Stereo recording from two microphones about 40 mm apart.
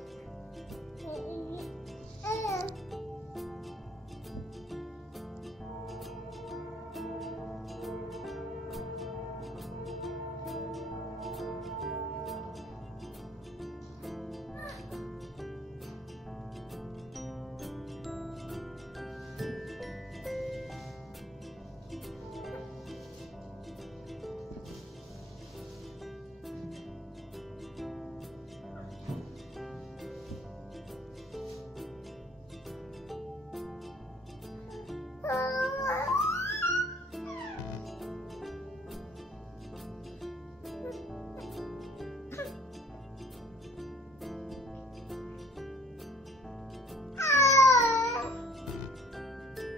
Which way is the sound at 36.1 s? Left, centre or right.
Centre.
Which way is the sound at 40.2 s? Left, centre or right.
Centre.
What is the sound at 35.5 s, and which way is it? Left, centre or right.
Child singing, centre.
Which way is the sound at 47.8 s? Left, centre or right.
Centre.